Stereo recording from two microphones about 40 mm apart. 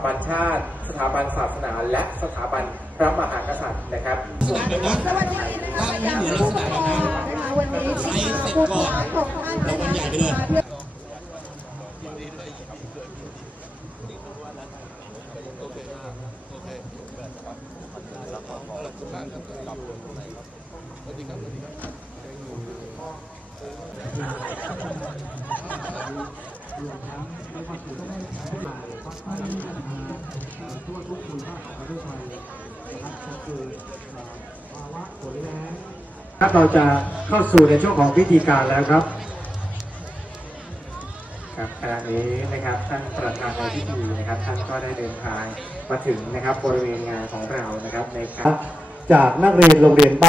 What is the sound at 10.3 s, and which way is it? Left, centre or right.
Speech, right.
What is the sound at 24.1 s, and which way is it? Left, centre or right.
Speech, left.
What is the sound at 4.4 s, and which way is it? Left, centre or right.
Speech, right.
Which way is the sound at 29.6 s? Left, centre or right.
Left.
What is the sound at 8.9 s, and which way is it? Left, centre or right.
Speech, right.